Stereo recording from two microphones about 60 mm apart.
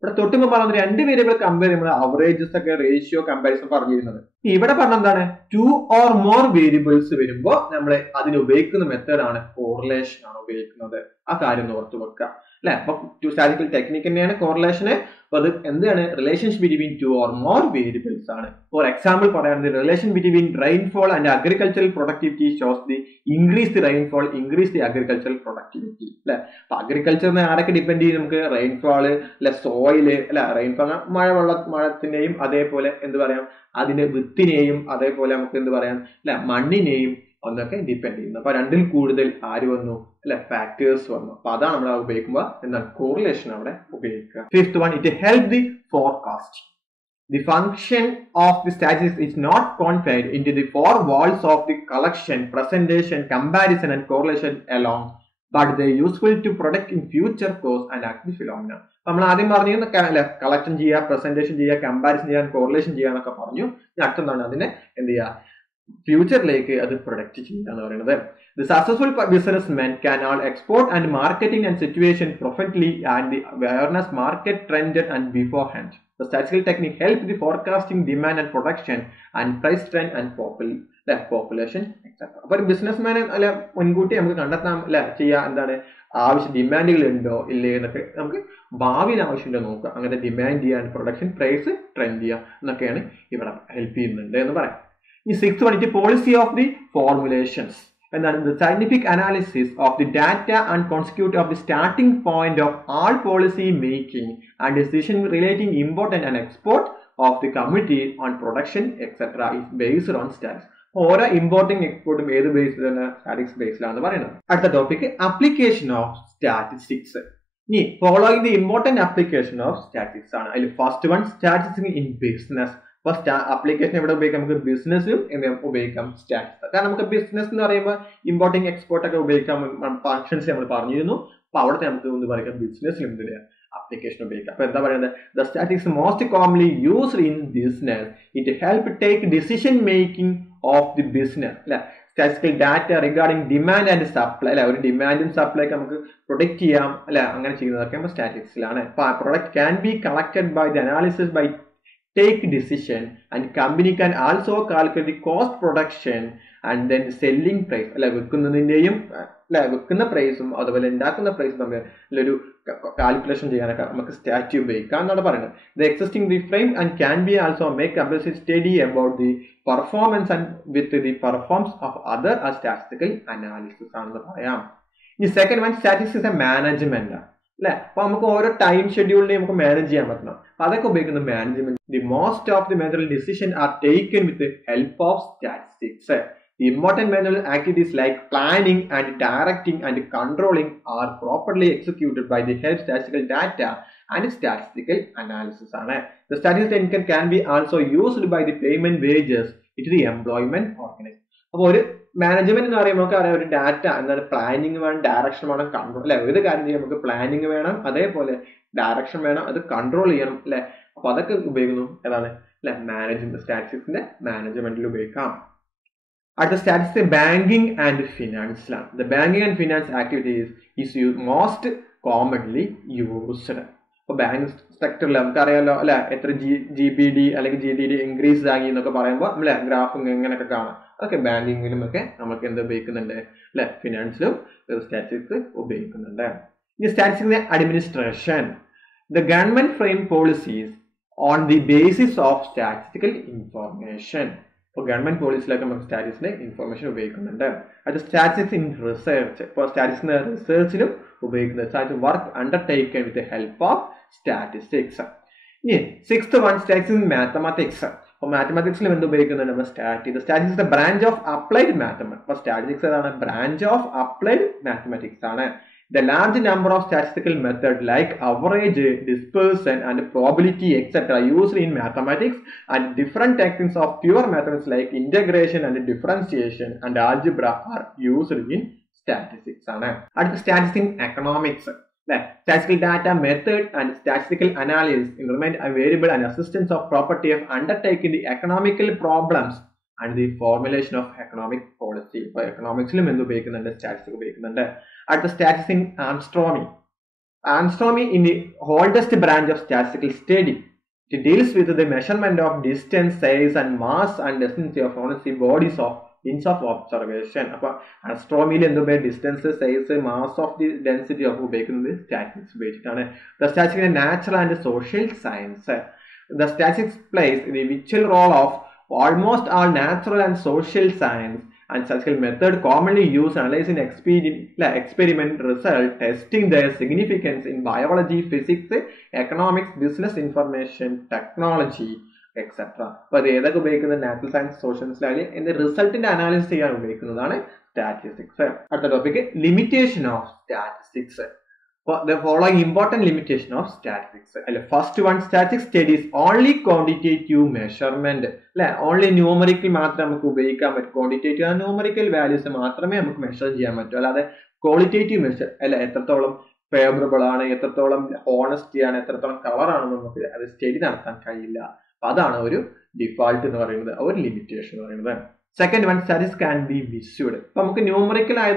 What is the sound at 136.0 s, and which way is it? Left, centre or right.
Speech, centre.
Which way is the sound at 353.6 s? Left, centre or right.
Left.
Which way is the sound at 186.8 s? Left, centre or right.
Centre.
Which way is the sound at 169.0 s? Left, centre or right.
Centre.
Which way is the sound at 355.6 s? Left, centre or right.
Centre.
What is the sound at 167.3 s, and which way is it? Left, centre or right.
Speech, right.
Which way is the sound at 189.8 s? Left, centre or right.
Centre.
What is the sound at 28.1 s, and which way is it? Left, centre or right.
A man's voice, left.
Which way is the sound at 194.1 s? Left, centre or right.
Centre.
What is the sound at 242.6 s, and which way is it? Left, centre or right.
Speech, left.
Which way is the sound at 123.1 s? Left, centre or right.
Centre.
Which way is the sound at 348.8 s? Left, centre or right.
Left.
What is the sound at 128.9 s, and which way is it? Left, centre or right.
Speech, left.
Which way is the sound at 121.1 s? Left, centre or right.
Centre.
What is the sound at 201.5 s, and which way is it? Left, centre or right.
A man's voice, centre.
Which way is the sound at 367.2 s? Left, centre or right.
Centre.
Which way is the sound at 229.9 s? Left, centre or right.
Centre.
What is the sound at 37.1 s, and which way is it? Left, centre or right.
Speech, centre.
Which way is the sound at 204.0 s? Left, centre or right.
Centre.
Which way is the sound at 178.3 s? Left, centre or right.
Centre.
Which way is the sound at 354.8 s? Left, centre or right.
Left.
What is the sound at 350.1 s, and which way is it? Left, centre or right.
Speech, centre.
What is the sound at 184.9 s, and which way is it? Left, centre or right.
A man's voice, centre.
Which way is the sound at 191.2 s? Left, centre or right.
Centre.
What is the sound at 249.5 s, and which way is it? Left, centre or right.
A man's voice, centre.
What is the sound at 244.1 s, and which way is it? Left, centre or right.
A man's voice, centre.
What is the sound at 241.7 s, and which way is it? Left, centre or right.
Speech, centre.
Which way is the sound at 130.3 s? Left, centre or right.
Centre.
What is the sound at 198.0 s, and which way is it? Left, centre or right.
A man's voice, centre.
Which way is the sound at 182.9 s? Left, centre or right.
Left.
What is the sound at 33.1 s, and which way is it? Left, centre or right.
Speech, centre.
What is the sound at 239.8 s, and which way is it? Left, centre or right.
A man's voice, centre.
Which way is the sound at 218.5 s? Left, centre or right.
Centre.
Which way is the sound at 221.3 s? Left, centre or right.
Centre.